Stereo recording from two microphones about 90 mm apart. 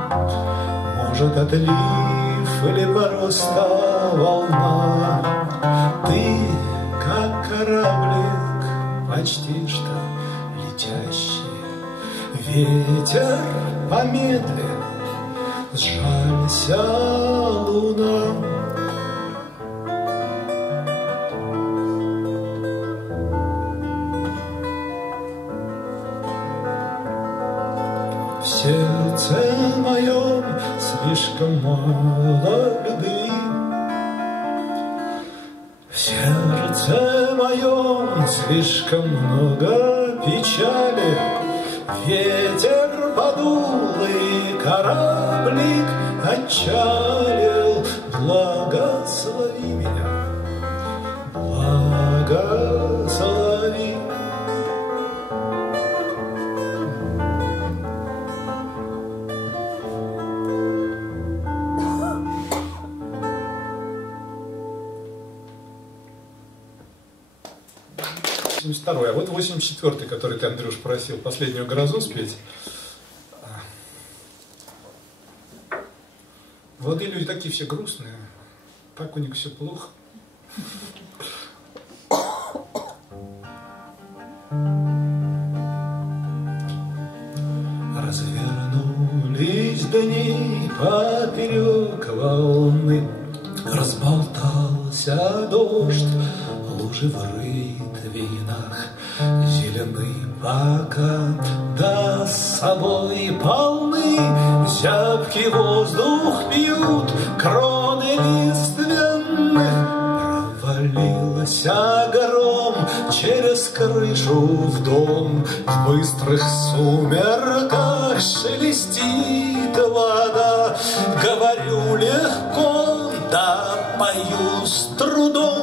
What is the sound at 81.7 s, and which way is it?
Cough, 75° left (ahead or behind).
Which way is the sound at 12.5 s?
20° left (ahead or behind).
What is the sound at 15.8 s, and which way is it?
Music, 25° left (ahead or behind).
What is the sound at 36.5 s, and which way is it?
Music, 20° left (ahead or behind).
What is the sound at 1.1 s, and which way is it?
Music, 20° left (ahead or behind).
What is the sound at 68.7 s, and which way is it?
A man's voice, 20° left (ahead or behind).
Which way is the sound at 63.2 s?
35° right (ahead or behind).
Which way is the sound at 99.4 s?
25° left (ahead or behind).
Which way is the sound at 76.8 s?
25° left (ahead or behind).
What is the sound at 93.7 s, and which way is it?
Music, 20° left (ahead or behind).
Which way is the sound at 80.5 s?
20° left (ahead or behind).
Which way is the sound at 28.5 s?
20° left (ahead or behind).